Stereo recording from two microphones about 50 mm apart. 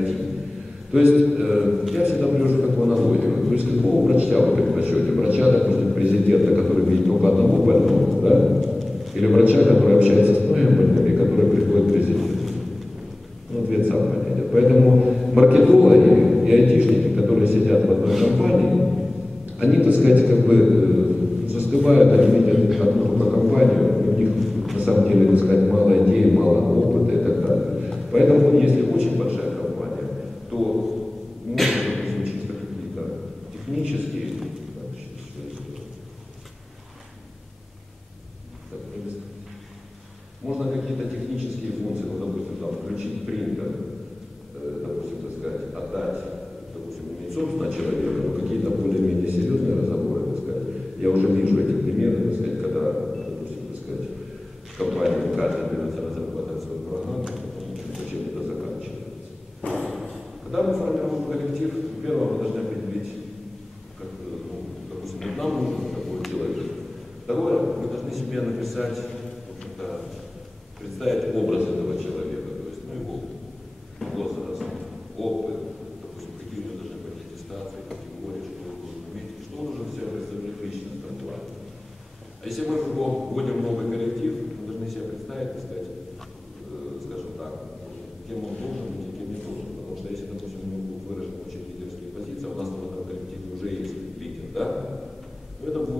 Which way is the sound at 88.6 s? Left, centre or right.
Centre.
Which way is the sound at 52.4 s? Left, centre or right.
Centre.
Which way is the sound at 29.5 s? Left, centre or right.
Centre.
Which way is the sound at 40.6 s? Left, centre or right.
Centre.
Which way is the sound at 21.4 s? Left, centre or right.
Right.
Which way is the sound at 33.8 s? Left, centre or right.
Right.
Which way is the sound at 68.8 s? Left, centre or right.
Centre.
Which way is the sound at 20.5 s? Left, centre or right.
Centre.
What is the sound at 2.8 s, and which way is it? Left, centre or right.
A man's voice, centre.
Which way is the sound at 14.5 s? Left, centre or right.
Centre.